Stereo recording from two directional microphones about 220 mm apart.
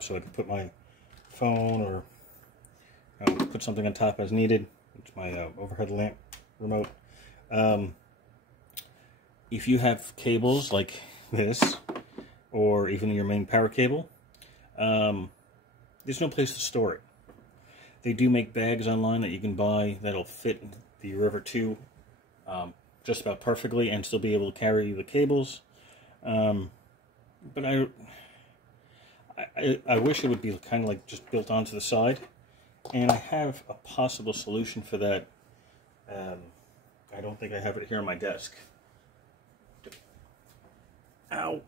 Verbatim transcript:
so I can put my phone or you know, put something on top as needed. It's my uh, overhead lamp remote. Um, if you have cables like this, or even your main power cable, um, there's no place to store it. They do make bags online that you can buy that'll fit the River two um, just about perfectly and still be able to carry the cables. Um, but I, I, I wish it would be kind of like just built onto the side. And I have a possible solution for that. Um, I don't think I have it here on my desk. Ow.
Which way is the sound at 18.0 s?
30° left (ahead or behind).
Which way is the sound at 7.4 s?
35° left (ahead or behind).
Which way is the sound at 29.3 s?
25° left (ahead or behind).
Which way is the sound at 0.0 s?
35° left (ahead or behind).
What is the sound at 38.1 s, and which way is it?
Speech, 10° left (ahead or behind).